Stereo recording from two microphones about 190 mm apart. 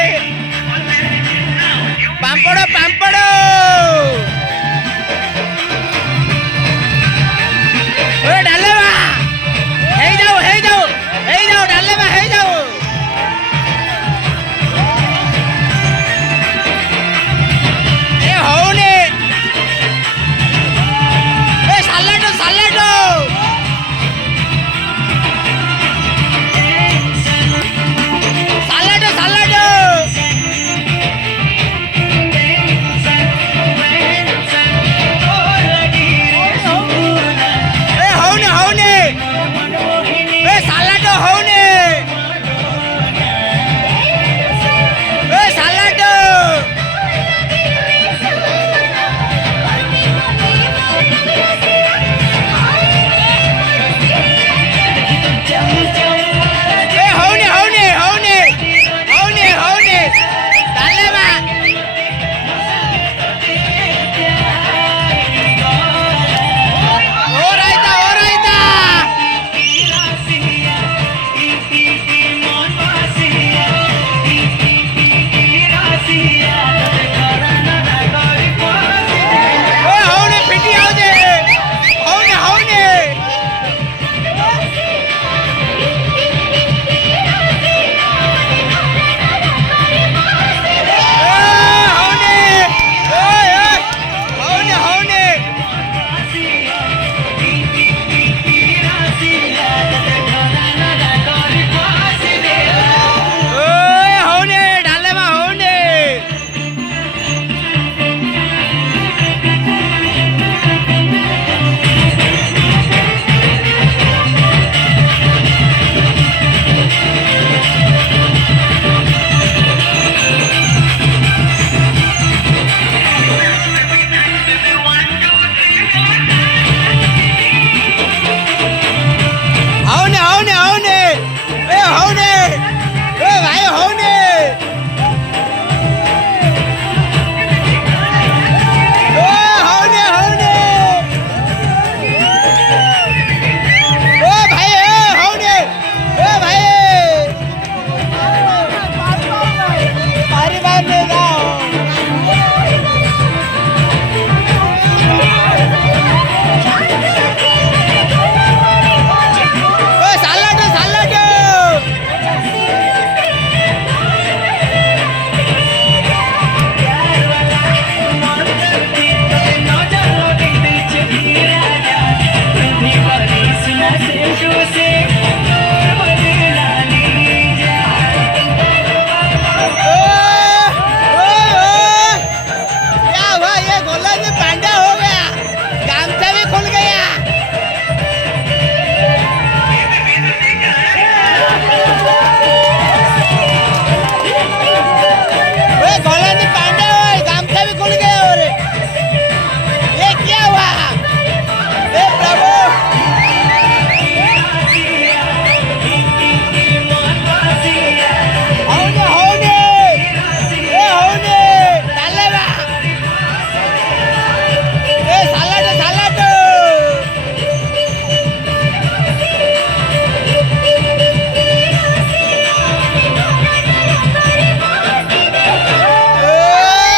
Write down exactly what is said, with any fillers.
ପାମ୍ପଡ଼ ପାମ୍ପଡ଼ ଡାଲେବା ହେଇଯାଉ ହେଇଯାଉ ହେଇଯାଉ ଡାଲେବା ହେଇଯାଉ ଏ ହଉନି ଏ ସାଲାଡ ସାଲାଡ ସାଲାଡ ସାଲାଡ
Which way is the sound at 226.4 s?
Centre (ahead or behind).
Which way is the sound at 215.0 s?
5° right (ahead or behind).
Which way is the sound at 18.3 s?
Centre (ahead or behind).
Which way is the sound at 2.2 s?
10° left (ahead or behind).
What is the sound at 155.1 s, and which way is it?
Music, 45° right (ahead or behind).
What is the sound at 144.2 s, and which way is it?
Music, centre (ahead or behind).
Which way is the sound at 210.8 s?
5° right (ahead or behind).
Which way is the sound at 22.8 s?
Centre (ahead or behind).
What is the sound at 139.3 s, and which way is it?
Run, centre (ahead or behind).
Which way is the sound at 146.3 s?
Centre (ahead or behind).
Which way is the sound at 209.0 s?
10° right (ahead or behind).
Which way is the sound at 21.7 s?
Centre (ahead or behind).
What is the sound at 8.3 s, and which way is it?
Music, 10° left (ahead or behind).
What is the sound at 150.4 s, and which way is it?
Music, 5° left (ahead or behind).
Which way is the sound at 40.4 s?
10° left (ahead or behind).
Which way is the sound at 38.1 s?
15° left (ahead or behind).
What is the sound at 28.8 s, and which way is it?
Music, 5° left (ahead or behind).